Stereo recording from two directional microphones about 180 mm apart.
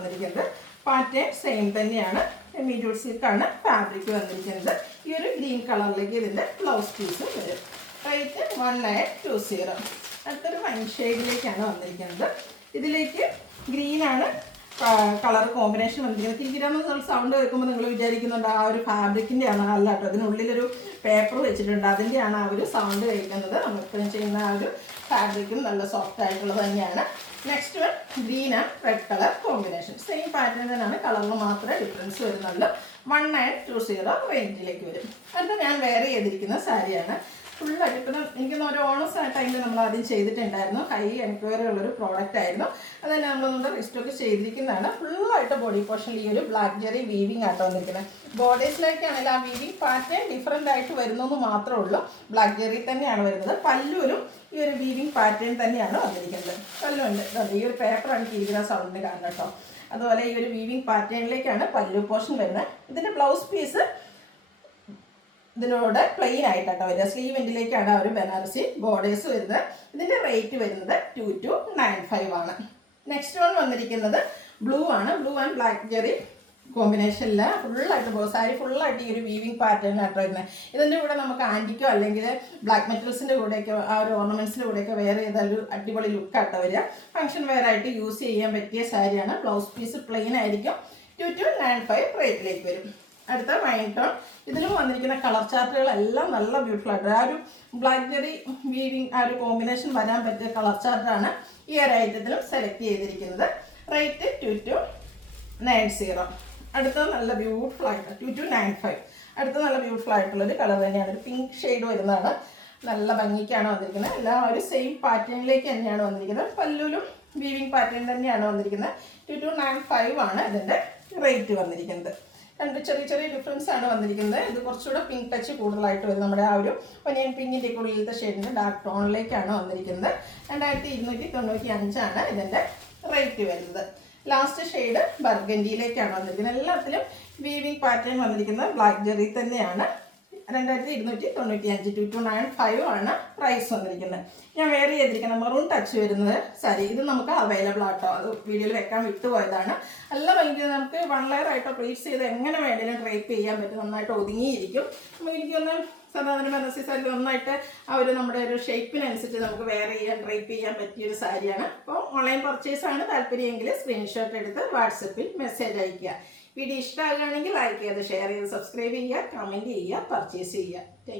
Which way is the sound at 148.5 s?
15° left (ahead or behind).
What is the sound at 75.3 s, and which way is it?
A woman's voice, 15° left (ahead or behind).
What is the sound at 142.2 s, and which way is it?
A woman's voice, 15° left (ahead or behind).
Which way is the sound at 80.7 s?
20° left (ahead or behind).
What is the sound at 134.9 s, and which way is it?
A woman's voice, 15° left (ahead or behind).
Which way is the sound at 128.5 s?
20° left (ahead or behind).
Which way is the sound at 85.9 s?
15° left (ahead or behind).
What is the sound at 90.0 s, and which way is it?
A woman's voice, 15° left (ahead or behind).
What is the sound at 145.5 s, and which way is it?
A woman's voice, 15° left (ahead or behind).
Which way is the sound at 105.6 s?
15° left (ahead or behind).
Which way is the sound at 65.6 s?
15° left (ahead or behind).